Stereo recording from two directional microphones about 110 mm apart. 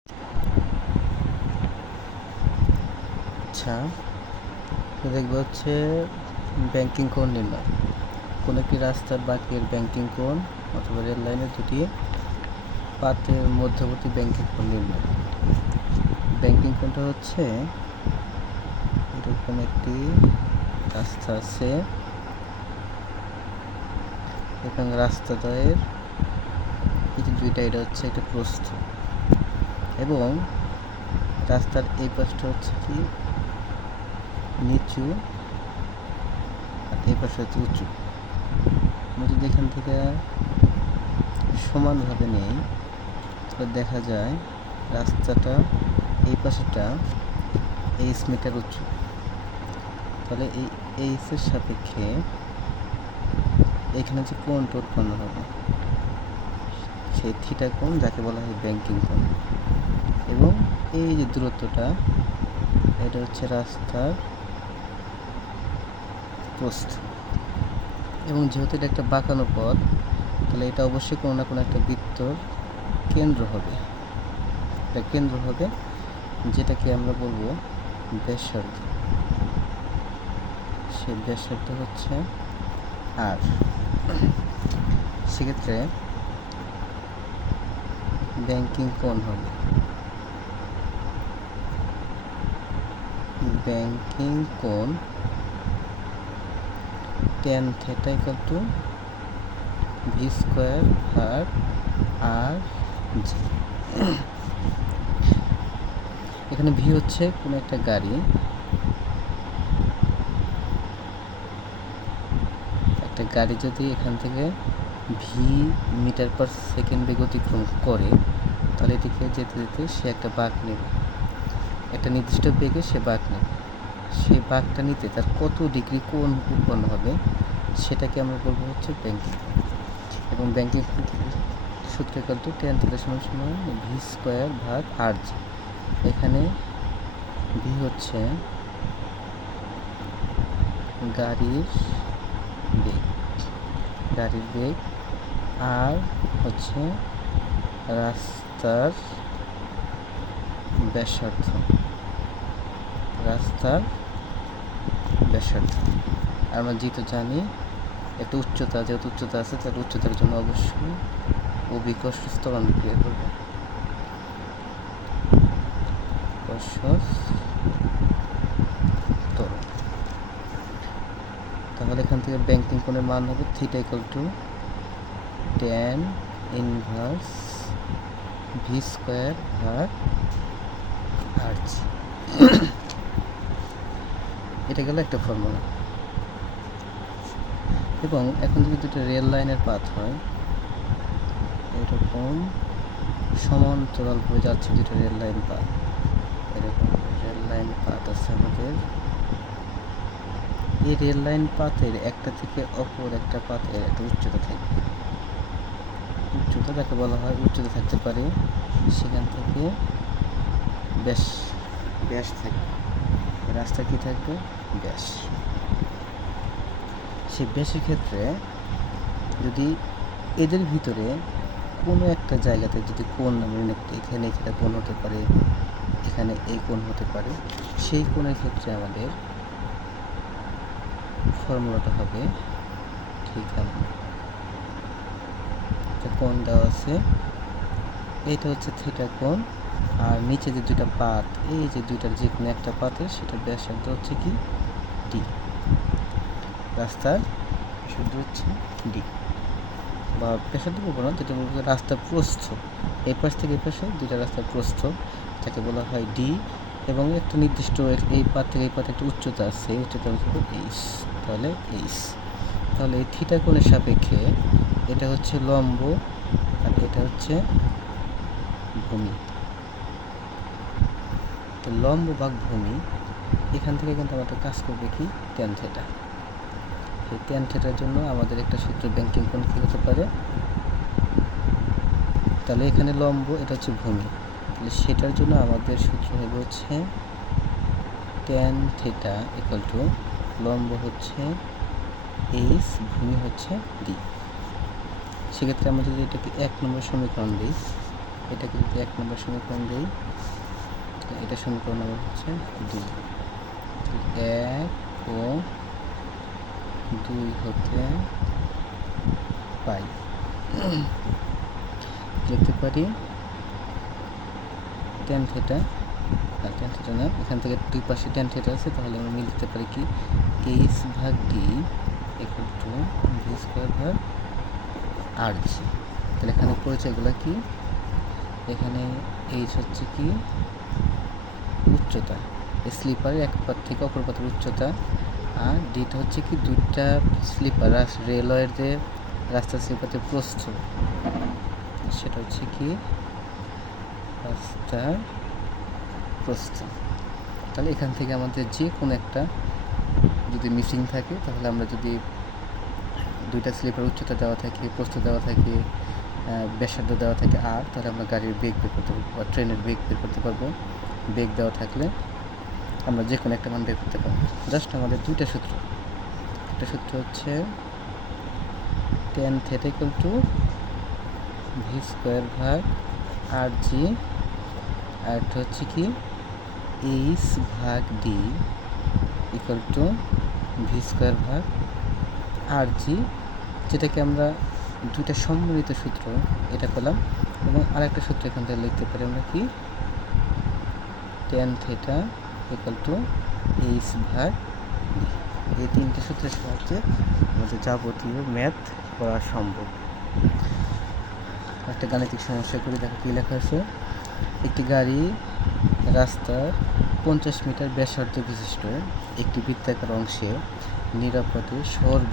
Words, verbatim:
আচ্ছা, দেখবো হচ্ছে ব্যাংকিং কোণ নির্ণয়। কোনো একটি রাস্তার বাঁকের ব্যাংকিং কোণ অথবা রেল লাইনের দুটি পাতের মধ্যবর্তী ব্যাংকিং কোণ নির্ণয়। ব্যাংকিং কোণটা হচ্ছে এরকম একটি রাস্তা আছে এবং রাস্তাদ্বয়ের এই যে দুইটা, এটা হচ্ছে একটা প্রস্থ এবং রাস্তার এই পাশটা হচ্ছে কি নিচু আর এই পাশে হচ্ছে উঁচু। আমি যদি এখান থেকে সমানভাবে নেই তাহলে দেখা যায় রাস্তাটা এই পাশেটা এইচ মিটার উঁচু, তাহলে এই এইচের সাপেক্ষে এখানে যে কোণটা উৎপন্ন হবে সেই থিটা কোণ, যাকে বলা হয় ব্যাংকিং কোণ। এবং এই যে দূরত্বটা, এটা হচ্ছে রাস্তার প্রস্থ। এবং যেহেতু এটা একটা বাঁকানো পথ, তাহলে এটা অবশ্যই কোনো না কোনো একটা বৃত্তর কেন্দ্র হবে। এটা কেন্দ্র হবে যেটাকে আমরা বলবো ব্যাসার্ধ। সেই ব্যাসার্ধ হচ্ছে আর। সেক্ষেত্রে ব্যাংকিং কোণ হবে ব্যাংকিং কোণ tan theta equal to V square ভাগ আর জি। এখানে ভি হচ্ছে কোনো একটা গাড়ি, একটা গাড়ি যদি এখান থেকে ভি মিটার পার সেকেন্ডে অতিক্রম করে তাহলে এদিকে যেতে যেতে সে একটা বাঁক নেবে, একটা নির্দিষ্ট বেগে সে বাঁক নেবে। সেই বাঁকটা নিতে তার কত ডিগ্রি কোণ উৎপন্ন হবে সেটাকে আমরা বলবো হচ্ছে ব্যাংকিং কোণ। এবং ব্যাংকিং সূত্র ইকুয়াল টু টেন থিটা সমান সমান ভি স্কোয়ার ভাগ আর জি। এখানে ভি হচ্ছে গাড়ির বেগ গাড়ির বেগ আর হচ্ছে রাস্তার ব্যাসার্ধ রাস্তার ব্যাসার্ধ আমরা যেহেতু জানি একটা উচ্চতা, যেহেতু উচ্চতা আছে তার উচ্চতার জন্য অবশ্যই অভিকর্ষ ত্বরণ ক্রিয়া করবে। তাহলে এখান থেকে ব্যাংকিং কোণের মান হবে theta equal to ten inverse V square ভাগ আর জি। এটা গেল একটা ফর্মুলা। এবং এখন যদি দুটো রেল লাইনের পাথ হয়, এরকম সমান্তরালভাবে যাচ্ছে দুটো রেল লাইন পাথ, এরকম রেল লাইন পাথ আছে আমাদের। এই রেল লাইন পাথের একটা থেকে অপর একটা পাথের একটা উচ্চতা থাকবে। উচ্চতা যাকে বলা হয় উচ্চতা থাকতে পারে, সেখান থেকে ব্যাস ব্যাস থাকবে, রাস্তা কি থাকবে ব্যাস। সেই ব্যাসের ক্ষেত্রে যদি এদের ভিতরে কোনো একটা জায়গাতে যদি কোণ আমরা এখানে এখানে কোণ হতে পারে, এখানে এই কোণ হতে পারে, সেই কোণের ক্ষেত্রে আমাদের ফর্মুলাটা হবে থিটা। কোণ দেওয়া আছে, এইটা হচ্ছে থিটা কোণ, আর নিচে যে দুইটা পাত, এই যে দুইটার যে কোনো একটা পাতের সেটা ব্যাসার্ধ হচ্ছে কি ডি, রাস্তার ব্যাসার্ধ হচ্ছে ডি, বা ব্যাসার্ধ বলবো না, যেটা বলবো রাস্তার প্রস্থ, এই পাশ থেকে এই পাশে দুইটা রাস্তার প্রস্থ, যাকে বলা হয় ডি, এবং একটা নির্দিষ্ট এই পাত থেকে এই পাতে একটা উচ্চতা আছে, এই উচ্চতা হচ্ছে এইচ, তাহলে এইচ। তাহলে এই থিটা কোণের সাপেক্ষে এটা হচ্ছে লম্ব আর এটা হচ্ছে ভূমি। তো লম্ব ভাগ ভূমি, এখান থেকে কিন্তু আমাদের কাজ করবে কি ট্যান থিটা। সেই ট্যান থিটার জন্য আমাদের একটা সূত্র ব্যাংকিং কোণ কি হতে পারে, তাহলে এখানে লম্ব, এটা হচ্ছে ভূমি, তাহলে সেটার জন্য আমাদের সূত্র হবে হচ্ছে ট্যান থিটা ইকুয়াল টু লম্ব হচ্ছে এইচ, ভূমি হচ্ছে ডি। সেক্ষেত্রে আমরা যদি এটাকে এক নম্বর সমীকরণ দিই, এটাকে যদি এক নম্বর সমীকরণ দিই, এটা সমীকরণ নম্বর হচ্ছে দুই। এক ও দুই হতে পাই, লিখতে পারি ট্যান থিটা, না ট্যান থিটা না, এখান থেকে দুই পাশে ট্যান থিটা আছে, তাহলে আমরা লিখতে পারি কি এইচ ভাগ D equal to V square ভাগ আর জি। তাহলে এখানে পরিচয়গুলো কি, এখানে এইচ হচ্ছে কি উচ্চতা, স্লিপারের এক পাত থেকে অপর পাতের উচ্চতা, আর ডিটা হচ্ছে কি দুইটা স্লিপার রেলওয়ের যে রাস্তা স্লিপারের প্রস্থ, সেটা হচ্ছে কি রাস্তার প্রস্থ। তাহলে এখান থেকে আমাদের যে কোনো একটা যদি মিসিং থাকে, তাহলে আমরা যদি দুইটা স্লিপার উচ্চতা দেওয়া থাকে, প্রস্থ দেওয়া থাকে, ব্যাসার্ধ দেওয়া থাকে আর, তাহলে আমরা গাড়ির বেগ বের করতে পারবো বা ট্রেনের বেগ বের করতে পারবো। বেগ দেওয়া থাকলে আমরা যে কোনো একটা মান বের করতে পারবো। জাস্ট আমাদের দুইটা সূত্র, একটা সূত্র হচ্ছে tan theta equal to V square ভাগ আর জি, আর একটা হচ্ছে কি এইচ ভাগ D equal to V square ভাগ আর জি, যেটাকে আমরা দুইটা সম্মিলিত সূত্র এটা পেলাম। এবং আরেকটা সূত্র এখান থেকে লিখতে পারি আমরা কি tan theta equal to H ভাগ ডি। এই তিনটে সূত্রের সাহায্যে আমাদের যাবতীয় ম্যাথ করা সম্ভব। একটা গাণিতিক সমস্যা করে দেখো কি লেখা আছে, একটি গাড়ি রাস্তার পঞ্চাশ মিটার ব্যাসার্ধ বিশিষ্ট একটি বৃত্তাকার অংশে নিরাপদে শহর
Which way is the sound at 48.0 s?
35° left (ahead or behind).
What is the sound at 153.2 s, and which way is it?
Speech, 50° left (ahead or behind).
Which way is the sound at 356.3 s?
45° left (ahead or behind).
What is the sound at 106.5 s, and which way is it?
Speech, 45° left (ahead or behind).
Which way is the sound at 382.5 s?
50° left (ahead or behind).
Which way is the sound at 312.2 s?
55° left (ahead or behind).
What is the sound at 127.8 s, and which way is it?
Speech, 45° left (ahead or behind).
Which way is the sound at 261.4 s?
45° left (ahead or behind).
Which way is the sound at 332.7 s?
45° left (ahead or behind).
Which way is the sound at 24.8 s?
40° left (ahead or behind).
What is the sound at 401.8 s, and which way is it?
Speech, 35° left (ahead or behind).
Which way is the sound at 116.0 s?
45° left (ahead or behind).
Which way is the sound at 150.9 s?
50° left (ahead or behind).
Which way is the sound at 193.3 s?
45° left (ahead or behind).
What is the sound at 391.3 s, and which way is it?
Speech, 50° left (ahead or behind).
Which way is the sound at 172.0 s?
40° left (ahead or behind).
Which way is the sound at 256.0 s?
55° left (ahead or behind).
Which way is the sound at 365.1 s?
45° left (ahead or behind).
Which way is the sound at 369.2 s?
45° left (ahead or behind).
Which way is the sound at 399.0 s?
25° left (ahead or behind).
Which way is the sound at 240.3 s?
50° left (ahead or behind).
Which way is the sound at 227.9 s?
40° left (ahead or behind).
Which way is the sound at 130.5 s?
40° left (ahead or behind).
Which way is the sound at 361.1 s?
45° left (ahead or behind).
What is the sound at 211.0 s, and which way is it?
Speech, 40° left (ahead or behind).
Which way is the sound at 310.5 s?
35° left (ahead or behind).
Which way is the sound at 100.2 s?
50° left (ahead or behind).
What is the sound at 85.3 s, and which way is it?
Speech, 35° left (ahead or behind).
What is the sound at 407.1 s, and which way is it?
Speech, 50° left (ahead or behind).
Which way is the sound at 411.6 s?
45° left (ahead or behind).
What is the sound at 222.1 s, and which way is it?
Speech, 45° left (ahead or behind).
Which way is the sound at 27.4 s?
40° left (ahead or behind).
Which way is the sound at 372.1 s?
50° left (ahead or behind).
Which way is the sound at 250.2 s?
55° left (ahead or behind).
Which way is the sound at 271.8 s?
65° left (ahead or behind).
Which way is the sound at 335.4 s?
45° left (ahead or behind).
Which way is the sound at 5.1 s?
35° left (ahead or behind).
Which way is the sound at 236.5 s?
55° left (ahead or behind).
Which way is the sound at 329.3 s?
55° left (ahead or behind).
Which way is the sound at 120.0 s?
45° left (ahead or behind).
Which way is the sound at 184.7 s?
40° left (ahead or behind).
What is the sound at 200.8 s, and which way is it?
Speech, 40° left (ahead or behind).